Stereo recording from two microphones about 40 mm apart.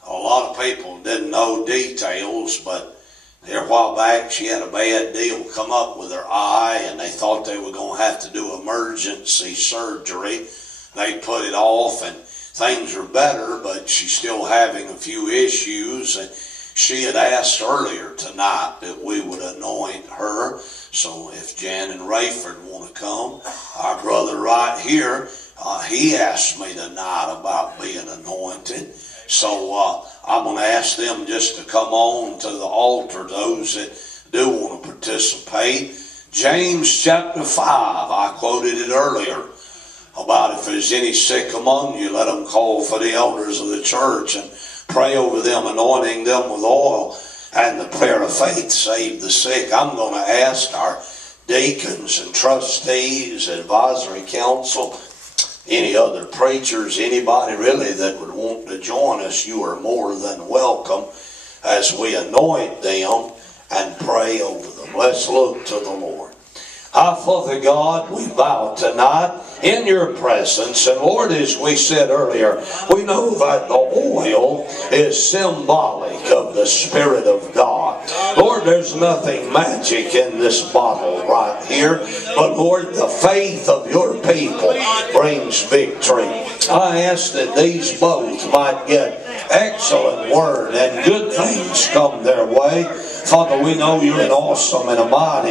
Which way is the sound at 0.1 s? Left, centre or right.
Centre.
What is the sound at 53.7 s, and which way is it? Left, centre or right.
Speech, centre.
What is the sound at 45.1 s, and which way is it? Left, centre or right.
A man's voice, centre.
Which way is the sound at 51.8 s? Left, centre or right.
Centre.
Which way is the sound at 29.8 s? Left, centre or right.
Centre.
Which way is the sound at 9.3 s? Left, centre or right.
Centre.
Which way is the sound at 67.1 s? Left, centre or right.
Centre.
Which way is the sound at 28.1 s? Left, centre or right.
Centre.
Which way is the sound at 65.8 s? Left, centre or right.
Centre.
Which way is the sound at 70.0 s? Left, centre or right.
Centre.